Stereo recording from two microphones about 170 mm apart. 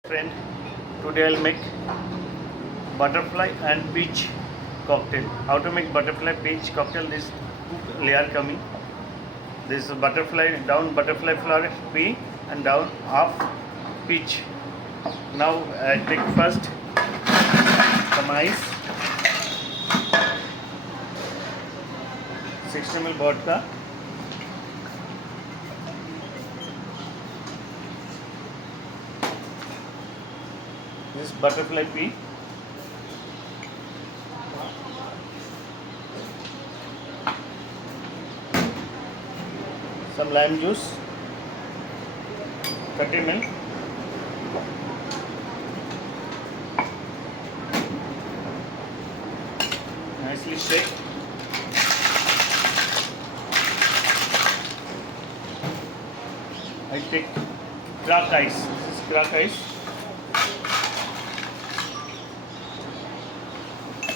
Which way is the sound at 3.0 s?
15° left (ahead or behind).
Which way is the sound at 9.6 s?
20° left (ahead or behind).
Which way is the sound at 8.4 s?
20° left (ahead or behind).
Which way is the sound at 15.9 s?
5° left (ahead or behind).